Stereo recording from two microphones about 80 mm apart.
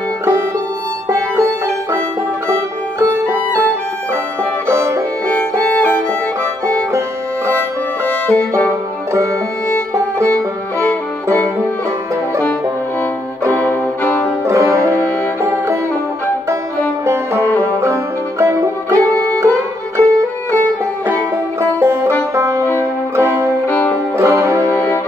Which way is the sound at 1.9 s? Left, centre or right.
Right.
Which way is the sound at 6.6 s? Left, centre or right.
Centre.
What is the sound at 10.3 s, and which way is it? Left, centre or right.
Music, centre.